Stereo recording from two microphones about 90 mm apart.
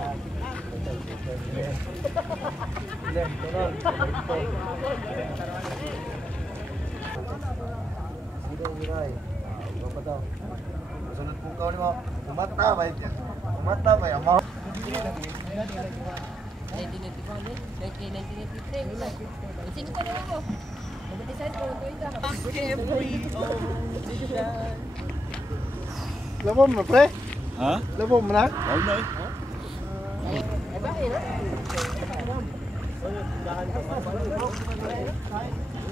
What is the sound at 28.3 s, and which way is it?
Speech, 5° left (ahead or behind).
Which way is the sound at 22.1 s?
5° left (ahead or behind).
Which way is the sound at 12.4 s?
30° right (ahead or behind).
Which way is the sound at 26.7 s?
5° left (ahead or behind).